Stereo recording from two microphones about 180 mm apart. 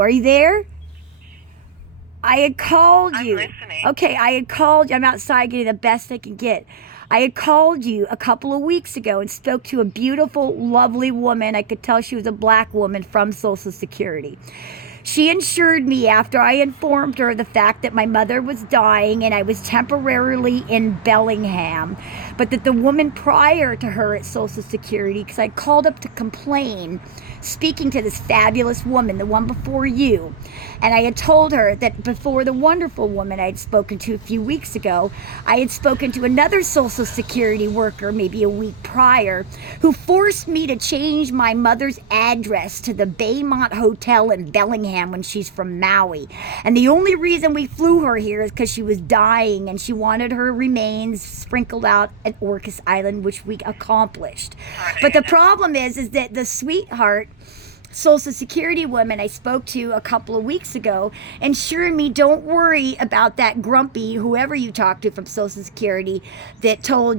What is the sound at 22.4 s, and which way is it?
A woman's voice, 55° right (ahead or behind).